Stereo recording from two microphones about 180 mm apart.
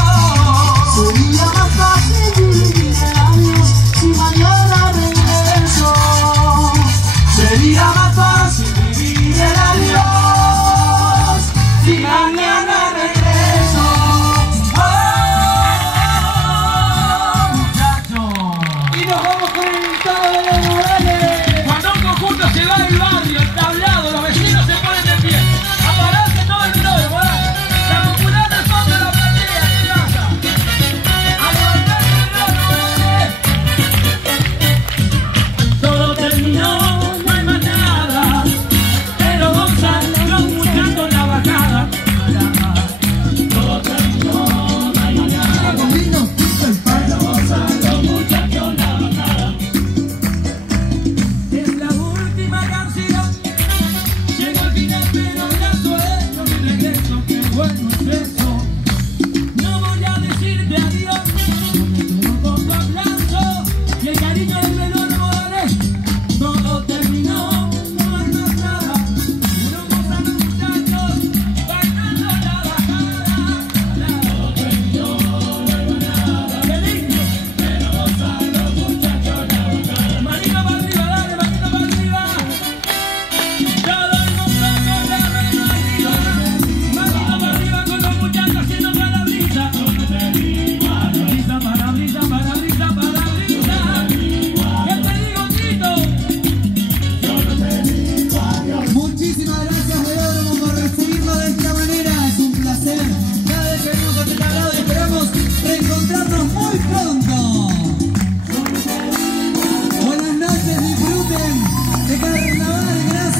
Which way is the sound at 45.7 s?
30° right (ahead or behind).